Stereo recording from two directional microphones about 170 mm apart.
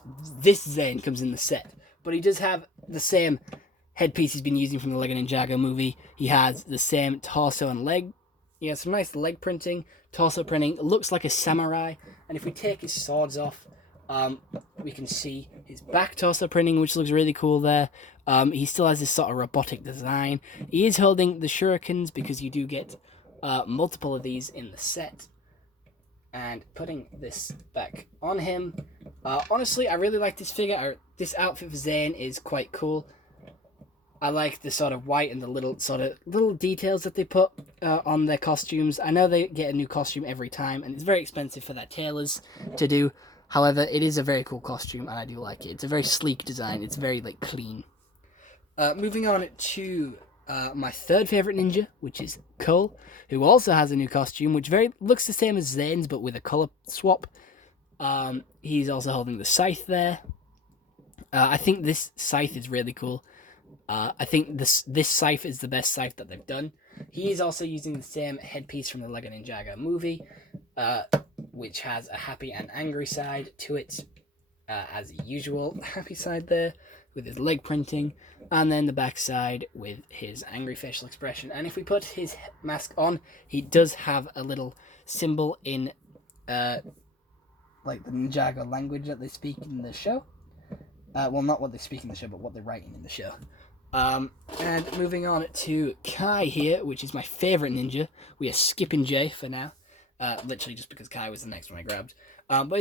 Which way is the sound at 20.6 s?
45° left (ahead or behind).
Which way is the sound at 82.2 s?
55° left (ahead or behind).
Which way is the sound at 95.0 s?
60° left (ahead or behind).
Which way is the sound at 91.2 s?
60° left (ahead or behind).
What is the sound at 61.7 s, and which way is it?
Speech, 50° left (ahead or behind).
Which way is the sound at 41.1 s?
40° left (ahead or behind).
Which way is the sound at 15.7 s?
55° left (ahead or behind).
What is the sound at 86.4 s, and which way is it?
Speech, 60° left (ahead or behind).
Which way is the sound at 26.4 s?
45° left (ahead or behind).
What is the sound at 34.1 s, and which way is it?
Speech, 50° left (ahead or behind).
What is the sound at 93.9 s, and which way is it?
Speech, 45° left (ahead or behind).